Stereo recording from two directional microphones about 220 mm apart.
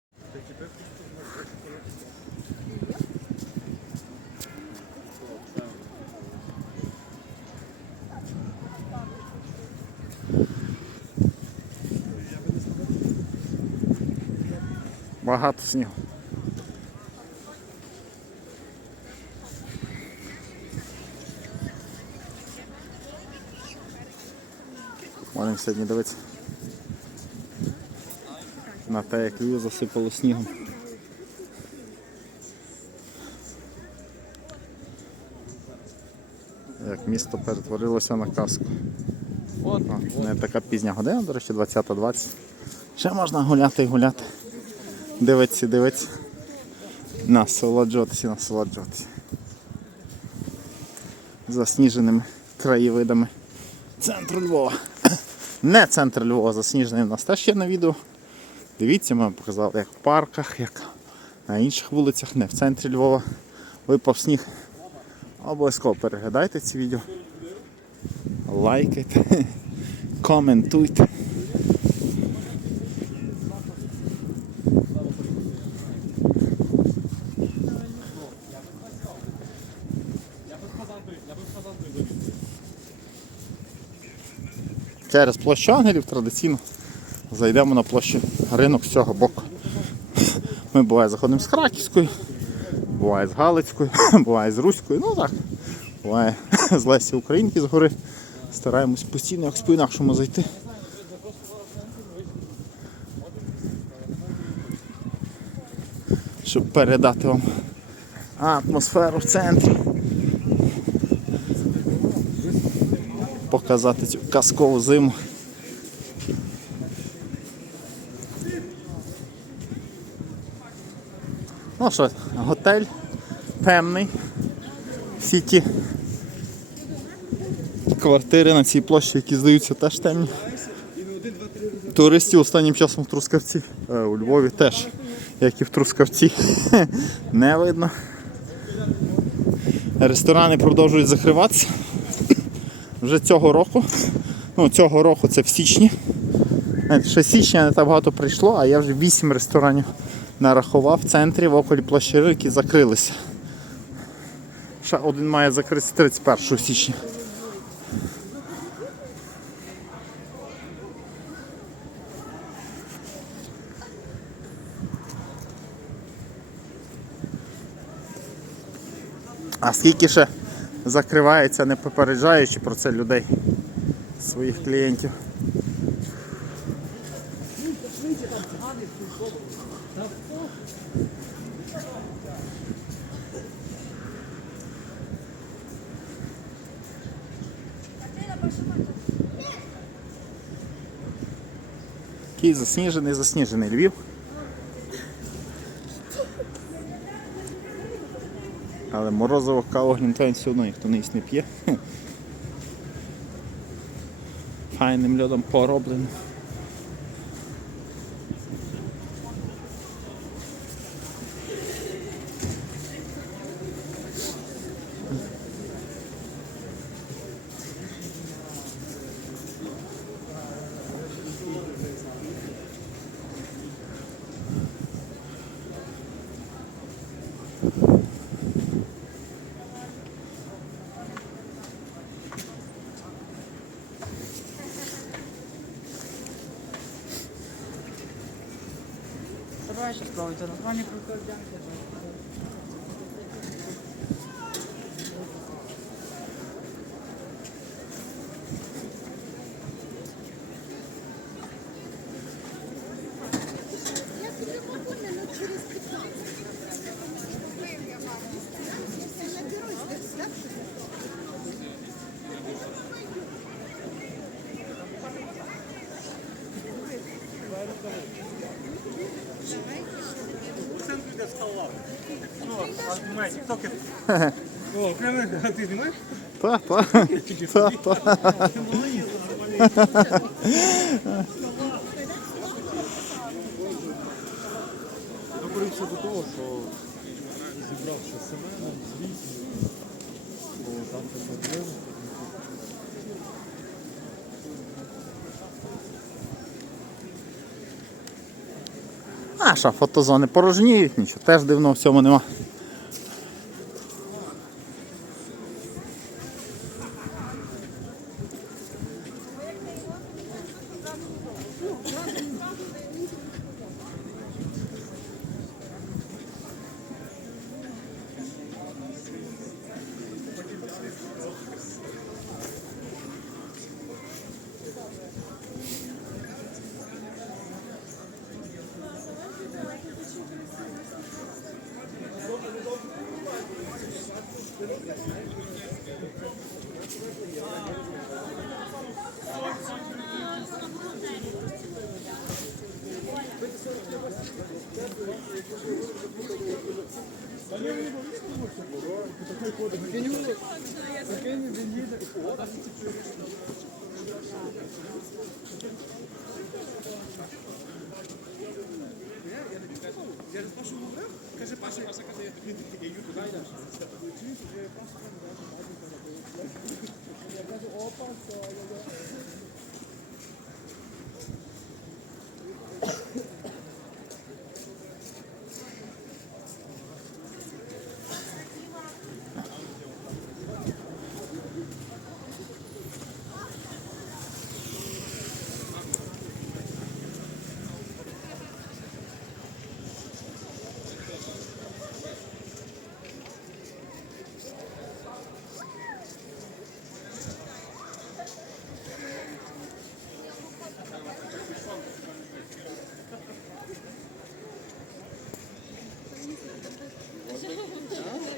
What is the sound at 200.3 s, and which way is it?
Speech, 45° right (ahead or behind).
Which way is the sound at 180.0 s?
40° left (ahead or behind).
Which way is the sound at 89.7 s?
30° right (ahead or behind).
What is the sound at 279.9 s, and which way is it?
Speech, 20° left (ahead or behind).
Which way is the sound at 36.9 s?
5° right (ahead or behind).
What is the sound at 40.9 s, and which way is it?
A man's voice, 15° right (ahead or behind).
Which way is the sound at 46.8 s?
40° right (ahead or behind).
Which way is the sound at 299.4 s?
10° right (ahead or behind).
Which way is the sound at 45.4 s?
20° right (ahead or behind).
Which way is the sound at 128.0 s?
40° right (ahead or behind).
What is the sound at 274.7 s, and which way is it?
Speech, 35° left (ahead or behind).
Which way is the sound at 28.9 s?
10° right (ahead or behind).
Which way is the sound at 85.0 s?
20° right (ahead or behind).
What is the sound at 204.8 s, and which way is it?
Speech, 45° right (ahead or behind).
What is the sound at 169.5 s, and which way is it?
Speech, 15° right (ahead or behind).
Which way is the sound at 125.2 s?
15° right (ahead or behind).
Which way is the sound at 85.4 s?
35° right (ahead or behind).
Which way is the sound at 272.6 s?
15° right (ahead or behind).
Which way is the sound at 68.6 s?
35° right (ahead or behind).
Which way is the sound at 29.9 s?
50° right (ahead or behind).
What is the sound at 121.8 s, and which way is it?
Speech, 15° right (ahead or behind).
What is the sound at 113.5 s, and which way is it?
Speech, 20° right (ahead or behind).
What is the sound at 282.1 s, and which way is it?
Vehicle, 35° left (ahead or behind).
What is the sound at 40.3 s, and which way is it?
Speech, 5° left (ahead or behind).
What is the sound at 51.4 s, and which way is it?
Speech, 15° right (ahead or behind).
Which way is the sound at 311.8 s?
30° left (ahead or behind).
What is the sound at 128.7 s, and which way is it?
Speech, 20° right (ahead or behind).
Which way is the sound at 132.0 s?
25° right (ahead or behind).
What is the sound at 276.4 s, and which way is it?
Speech, 5° left (ahead or behind).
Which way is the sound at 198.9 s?
15° right (ahead or behind).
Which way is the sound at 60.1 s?
5° right (ahead or behind).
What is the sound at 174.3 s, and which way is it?
Speech, 10° right (ahead or behind).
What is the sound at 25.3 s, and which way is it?
Speech, 15° right (ahead or behind).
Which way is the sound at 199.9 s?
30° right (ahead or behind).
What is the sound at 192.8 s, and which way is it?
Speech, 20° right (ahead or behind).